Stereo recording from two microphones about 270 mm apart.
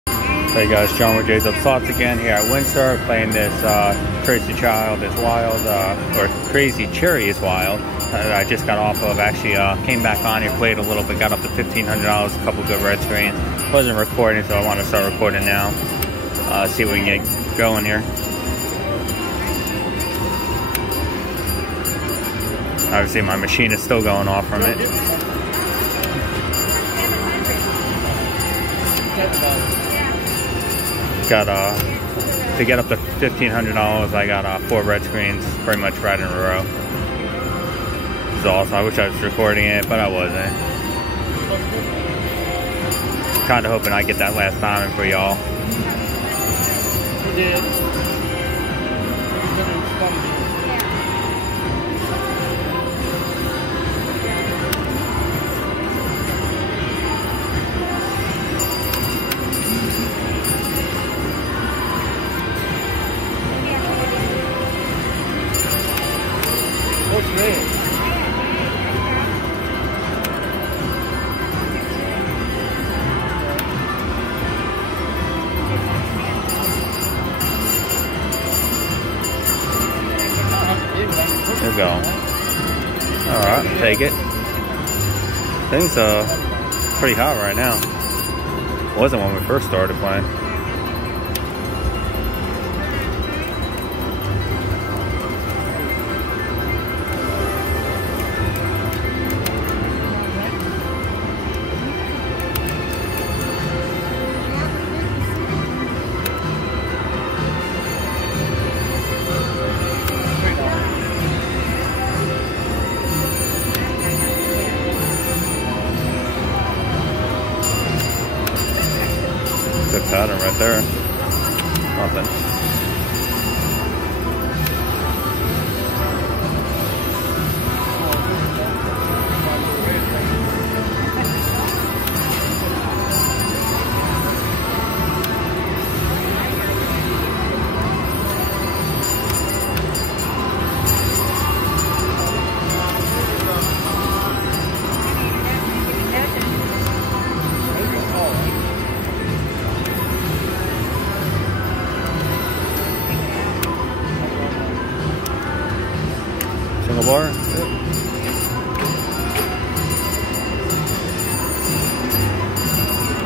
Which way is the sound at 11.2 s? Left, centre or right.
Centre.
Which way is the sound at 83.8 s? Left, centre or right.
Centre.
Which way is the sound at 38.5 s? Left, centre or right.
Centre.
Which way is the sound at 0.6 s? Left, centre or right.
Centre.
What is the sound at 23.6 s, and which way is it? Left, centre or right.
Speech, centre.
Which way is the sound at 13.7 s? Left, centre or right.
Centre.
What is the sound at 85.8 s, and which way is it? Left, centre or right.
Speech, centre.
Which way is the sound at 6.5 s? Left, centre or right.
Centre.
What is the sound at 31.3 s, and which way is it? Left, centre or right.
Speech, centre.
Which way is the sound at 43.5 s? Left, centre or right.
Centre.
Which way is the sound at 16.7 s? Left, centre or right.
Centre.